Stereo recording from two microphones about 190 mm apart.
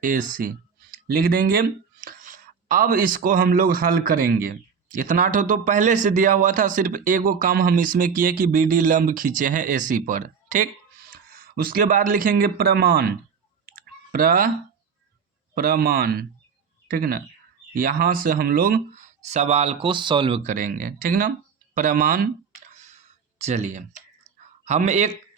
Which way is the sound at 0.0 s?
45° right (ahead or behind).